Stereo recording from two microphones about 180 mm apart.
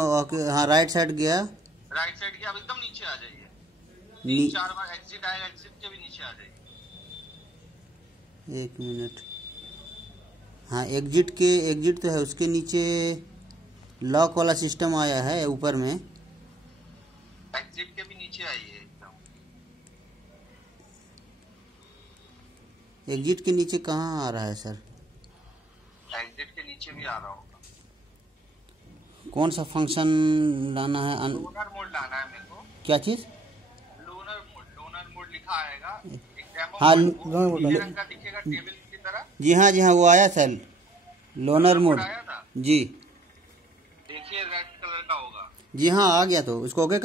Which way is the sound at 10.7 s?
25° right (ahead or behind).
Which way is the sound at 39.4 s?
45° right (ahead or behind).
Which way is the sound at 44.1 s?
30° right (ahead or behind).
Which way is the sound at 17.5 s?
5° left (ahead or behind).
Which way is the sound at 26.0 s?
5° left (ahead or behind).